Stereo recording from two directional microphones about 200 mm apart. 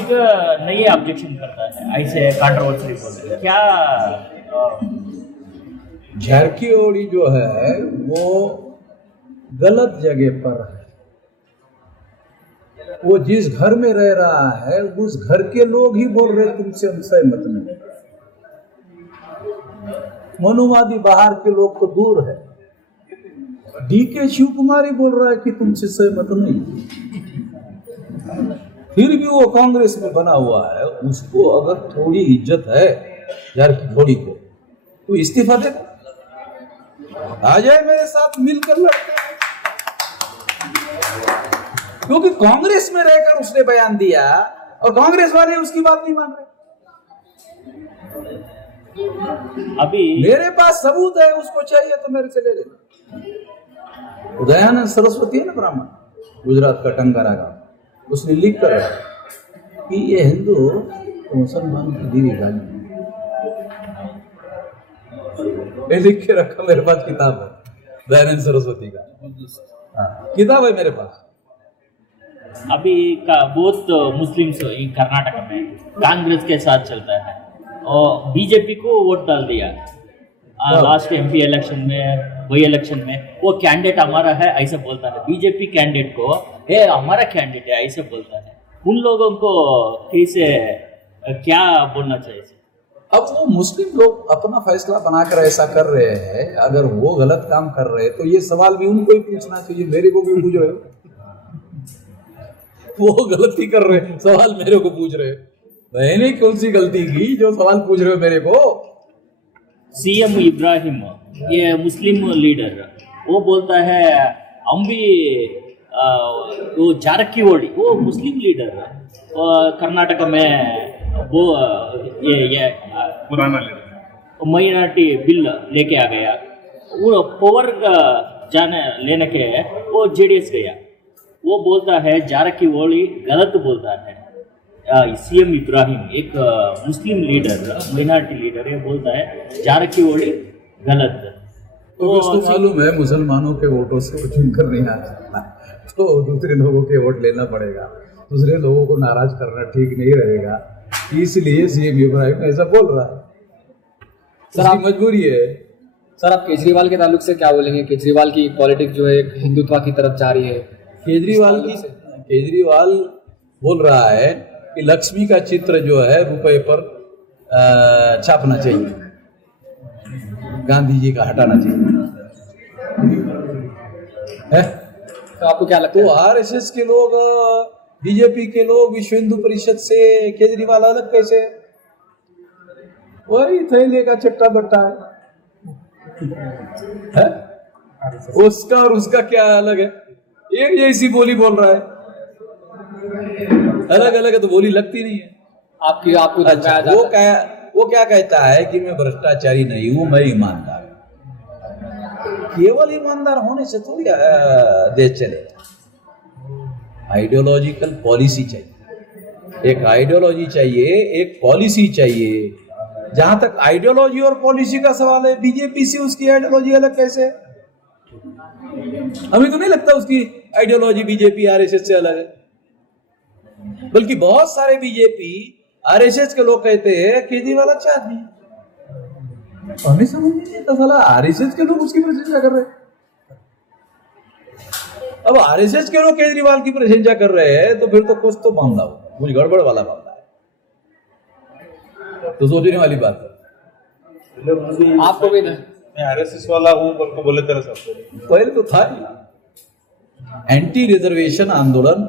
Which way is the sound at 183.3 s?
50° right (ahead or behind).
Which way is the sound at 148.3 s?
50° right (ahead or behind).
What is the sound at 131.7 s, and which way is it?
A man's voice, 25° right (ahead or behind).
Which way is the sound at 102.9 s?
50° right (ahead or behind).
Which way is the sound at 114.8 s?
25° right (ahead or behind).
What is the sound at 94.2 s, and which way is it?
A man's voice, 50° right (ahead or behind).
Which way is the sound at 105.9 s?
50° right (ahead or behind).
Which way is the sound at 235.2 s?
50° right (ahead or behind).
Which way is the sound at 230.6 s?
50° right (ahead or behind).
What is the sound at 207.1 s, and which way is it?
A man's voice, 50° right (ahead or behind).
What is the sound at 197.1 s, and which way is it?
Speech, 50° right (ahead or behind).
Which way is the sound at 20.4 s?
45° right (ahead or behind).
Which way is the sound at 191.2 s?
70° right (ahead or behind).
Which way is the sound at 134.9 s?
25° right (ahead or behind).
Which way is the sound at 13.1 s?
45° right (ahead or behind).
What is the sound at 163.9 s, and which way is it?
A man's voice, 50° right (ahead or behind).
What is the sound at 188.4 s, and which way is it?
Speech, 50° right (ahead or behind).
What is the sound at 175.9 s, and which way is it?
A man's voice, 50° right (ahead or behind).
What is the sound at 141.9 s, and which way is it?
A man's voice, 45° right (ahead or behind).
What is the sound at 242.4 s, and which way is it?
A man's voice, 50° right (ahead or behind).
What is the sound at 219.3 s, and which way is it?
A man's voice, 50° right (ahead or behind).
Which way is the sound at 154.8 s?
50° right (ahead or behind).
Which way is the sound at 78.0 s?
25° right (ahead or behind).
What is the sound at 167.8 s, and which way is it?
A man's voice, 50° right (ahead or behind).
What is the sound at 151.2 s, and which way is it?
A man's voice, 50° right (ahead or behind).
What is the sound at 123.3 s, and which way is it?
A man's voice, 5° right (ahead or behind).